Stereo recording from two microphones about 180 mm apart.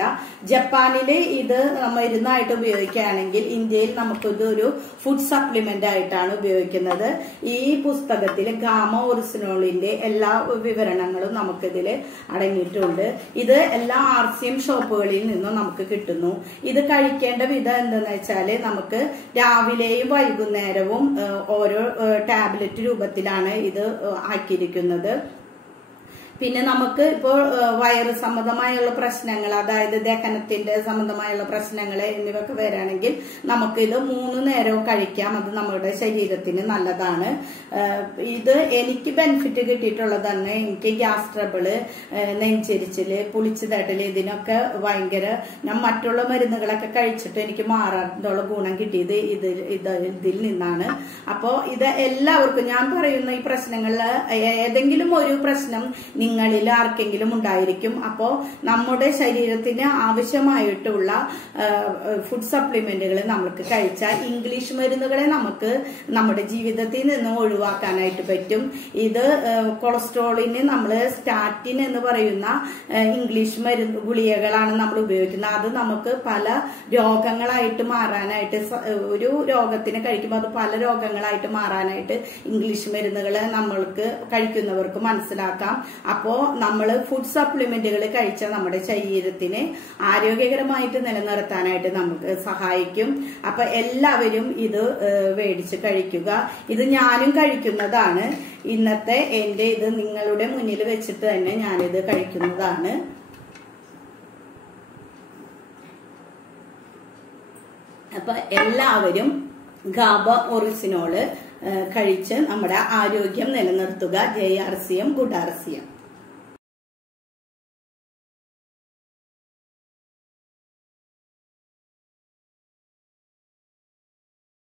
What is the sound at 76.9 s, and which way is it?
A woman's voice, 15° right (ahead or behind).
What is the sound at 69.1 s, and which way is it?
A woman's voice, 15° right (ahead or behind).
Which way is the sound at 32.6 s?
15° right (ahead or behind).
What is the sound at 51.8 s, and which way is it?
A woman's voice, 15° right (ahead or behind).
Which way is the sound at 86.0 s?
15° right (ahead or behind).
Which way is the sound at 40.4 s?
20° right (ahead or behind).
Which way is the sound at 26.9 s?
15° right (ahead or behind).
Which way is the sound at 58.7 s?
15° right (ahead or behind).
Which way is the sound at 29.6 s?
15° right (ahead or behind).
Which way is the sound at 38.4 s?
15° right (ahead or behind).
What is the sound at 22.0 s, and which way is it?
Speech, 15° right (ahead or behind).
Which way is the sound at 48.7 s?
15° right (ahead or behind).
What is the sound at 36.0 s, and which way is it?
Speech, 15° right (ahead or behind).